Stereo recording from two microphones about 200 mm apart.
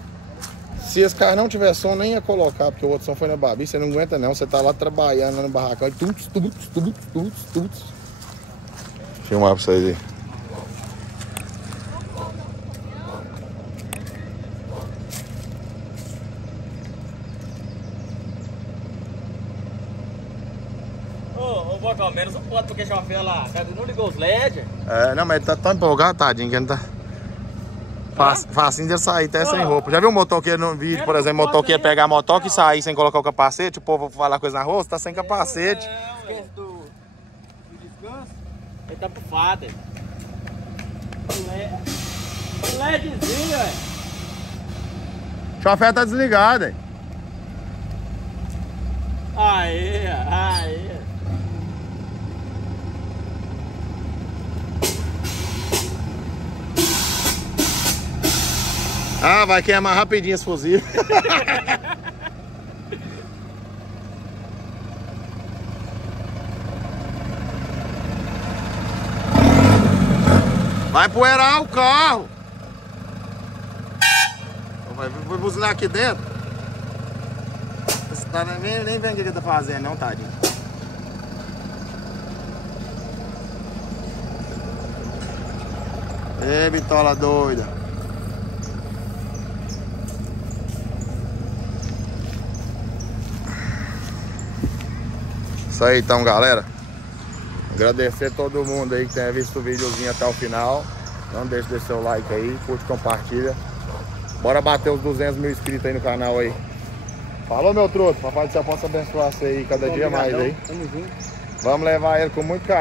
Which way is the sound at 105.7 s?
10° right (ahead or behind).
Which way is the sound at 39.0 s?
50° right (ahead or behind).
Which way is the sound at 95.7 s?
15° right (ahead or behind).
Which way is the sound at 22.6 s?
55° right (ahead or behind).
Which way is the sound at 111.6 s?
15° left (ahead or behind).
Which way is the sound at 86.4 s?
20° left (ahead or behind).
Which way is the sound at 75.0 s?
5° left (ahead or behind).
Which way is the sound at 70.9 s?
Centre (ahead or behind).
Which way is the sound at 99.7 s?
35° right (ahead or behind).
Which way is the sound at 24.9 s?
10° right (ahead or behind).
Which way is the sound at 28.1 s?
10° right (ahead or behind).